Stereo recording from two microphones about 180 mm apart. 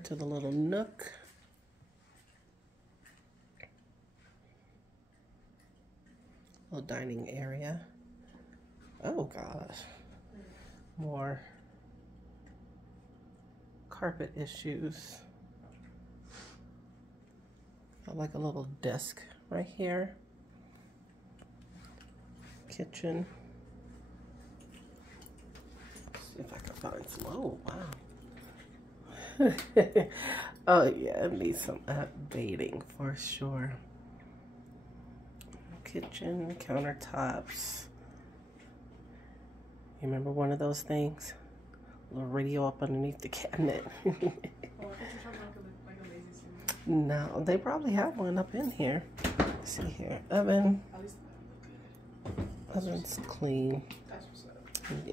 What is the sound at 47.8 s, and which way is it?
Speech, 25° right (ahead or behind).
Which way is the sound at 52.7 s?
40° right (ahead or behind).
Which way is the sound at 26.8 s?
25° right (ahead or behind).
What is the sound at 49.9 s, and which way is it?
Speech, 35° right (ahead or behind).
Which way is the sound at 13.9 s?
20° right (ahead or behind).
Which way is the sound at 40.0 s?
10° right (ahead or behind).